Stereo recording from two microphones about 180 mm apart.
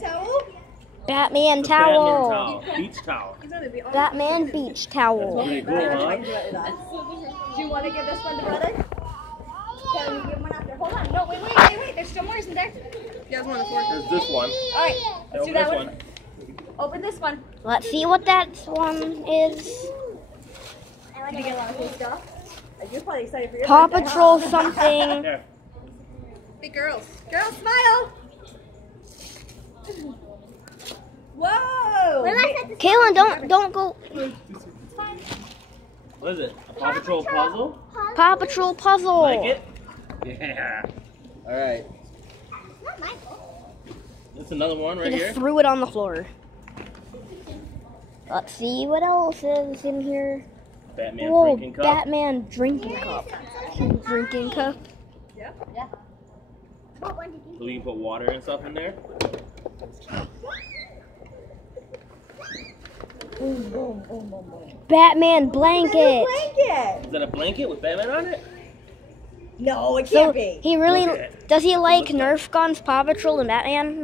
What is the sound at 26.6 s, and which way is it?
A woman's voice, 70° left (ahead or behind).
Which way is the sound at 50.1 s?
10° right (ahead or behind).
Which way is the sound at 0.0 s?
50° left (ahead or behind).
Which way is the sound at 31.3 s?
55° left (ahead or behind).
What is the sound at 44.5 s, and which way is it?
Speech, 90° right.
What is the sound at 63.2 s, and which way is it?
Bird, 20° right (ahead or behind).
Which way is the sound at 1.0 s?
15° right (ahead or behind).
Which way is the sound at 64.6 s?
10° right (ahead or behind).